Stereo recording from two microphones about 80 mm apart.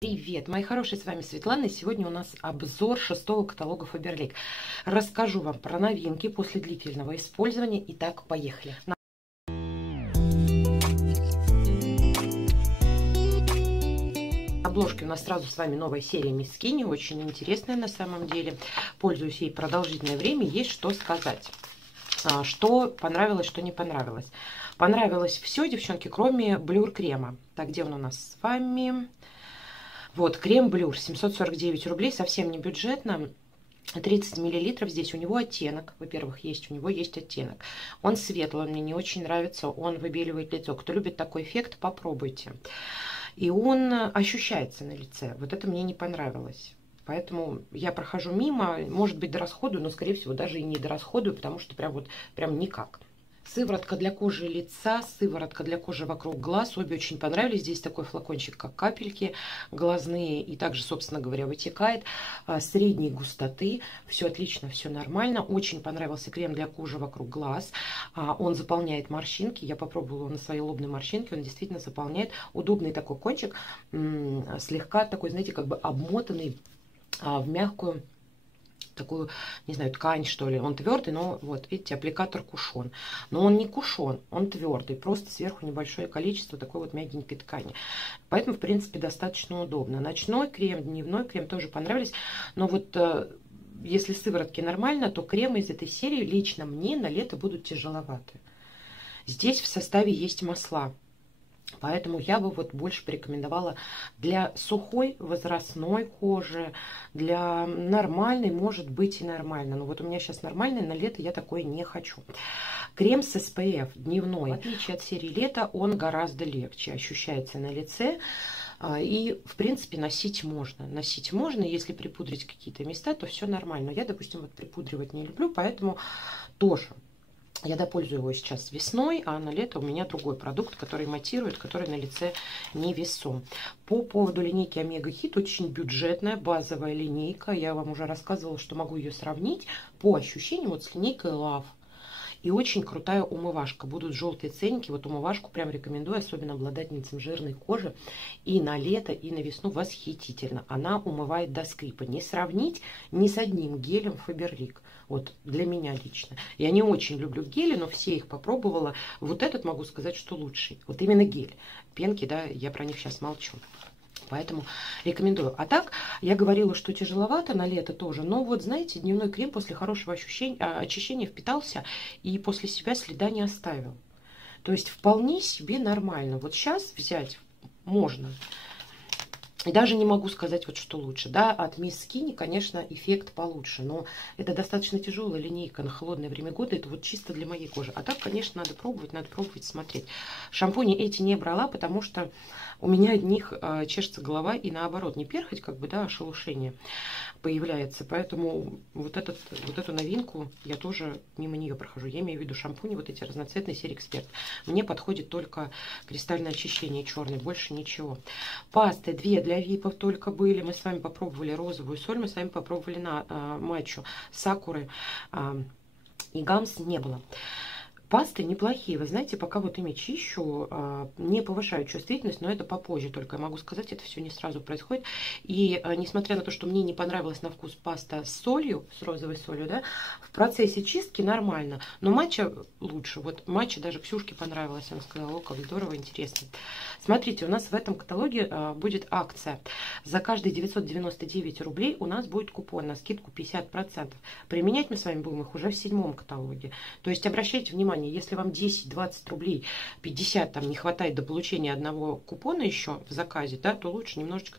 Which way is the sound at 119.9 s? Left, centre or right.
Centre.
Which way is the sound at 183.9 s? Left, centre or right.
Left.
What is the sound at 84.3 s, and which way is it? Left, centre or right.
Speech, left.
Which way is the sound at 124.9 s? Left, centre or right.
Left.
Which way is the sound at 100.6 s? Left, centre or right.
Left.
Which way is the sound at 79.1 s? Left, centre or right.
Centre.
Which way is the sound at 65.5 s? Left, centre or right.
Centre.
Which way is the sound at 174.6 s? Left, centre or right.
Left.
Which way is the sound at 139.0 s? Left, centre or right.
Centre.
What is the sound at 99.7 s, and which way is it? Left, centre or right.
Speech, centre.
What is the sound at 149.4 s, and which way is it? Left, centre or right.
Speech, centre.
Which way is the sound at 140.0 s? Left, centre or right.
Left.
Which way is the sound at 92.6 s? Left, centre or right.
Centre.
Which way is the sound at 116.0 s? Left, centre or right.
Centre.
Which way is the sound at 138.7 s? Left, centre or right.
Left.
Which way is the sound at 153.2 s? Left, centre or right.
Left.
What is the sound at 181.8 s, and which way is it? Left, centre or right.
Speech, left.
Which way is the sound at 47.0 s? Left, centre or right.
Centre.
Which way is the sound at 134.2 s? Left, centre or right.
Left.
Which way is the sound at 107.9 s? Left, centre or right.
Left.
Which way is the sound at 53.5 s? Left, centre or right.
Centre.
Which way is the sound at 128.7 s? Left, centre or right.
Centre.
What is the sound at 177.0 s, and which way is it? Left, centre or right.
Speech, centre.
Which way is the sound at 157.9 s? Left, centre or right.
Left.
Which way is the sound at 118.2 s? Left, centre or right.
Left.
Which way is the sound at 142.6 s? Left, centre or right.
Centre.